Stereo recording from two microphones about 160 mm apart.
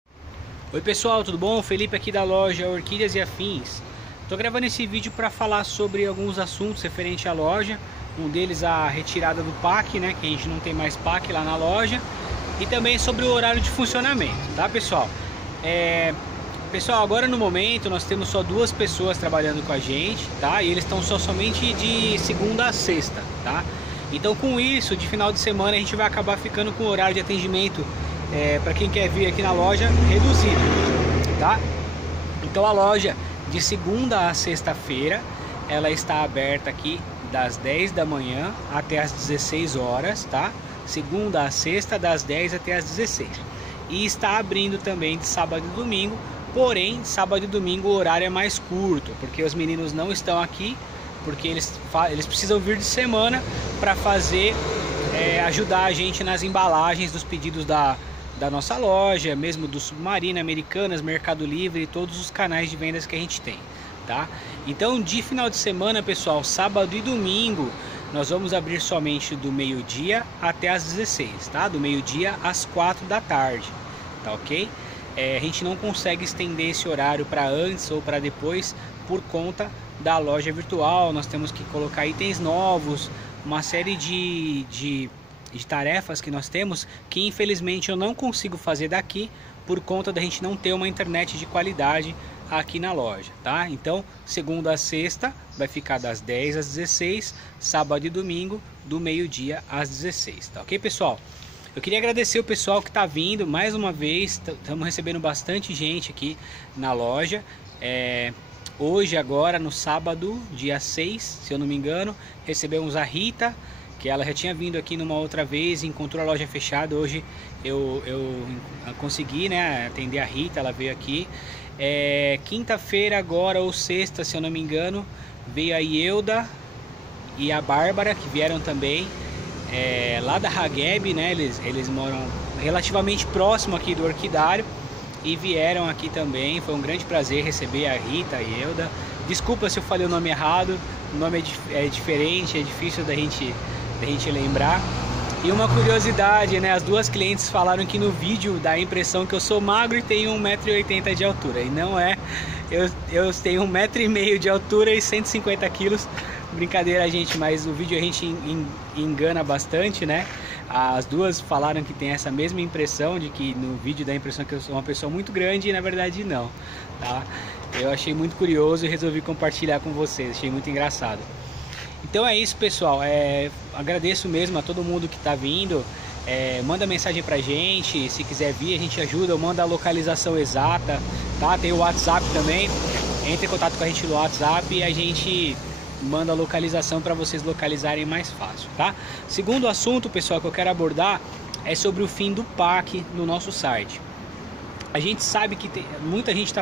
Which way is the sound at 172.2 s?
10° right (ahead or behind).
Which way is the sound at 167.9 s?
5° right (ahead or behind).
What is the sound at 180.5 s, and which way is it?
Speech, 10° right (ahead or behind).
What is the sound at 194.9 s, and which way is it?
Speech, 10° right (ahead or behind).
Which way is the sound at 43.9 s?
Centre (ahead or behind).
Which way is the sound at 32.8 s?
5° right (ahead or behind).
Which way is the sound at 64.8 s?
5° right (ahead or behind).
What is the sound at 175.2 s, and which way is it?
Speech, 10° right (ahead or behind).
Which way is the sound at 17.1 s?
5° right (ahead or behind).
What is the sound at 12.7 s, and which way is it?
Speech, 5° right (ahead or behind).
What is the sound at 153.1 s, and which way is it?
Speech, 5° right (ahead or behind).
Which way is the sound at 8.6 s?
15° right (ahead or behind).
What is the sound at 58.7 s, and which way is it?
Speech, centre (ahead or behind).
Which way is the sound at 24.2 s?
5° right (ahead or behind).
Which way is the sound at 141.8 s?
5° right (ahead or behind).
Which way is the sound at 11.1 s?
40° right (ahead or behind).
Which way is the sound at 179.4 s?
25° right (ahead or behind).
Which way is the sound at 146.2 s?
5° right (ahead or behind).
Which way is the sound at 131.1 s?
5° right (ahead or behind).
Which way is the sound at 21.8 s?
5° right (ahead or behind).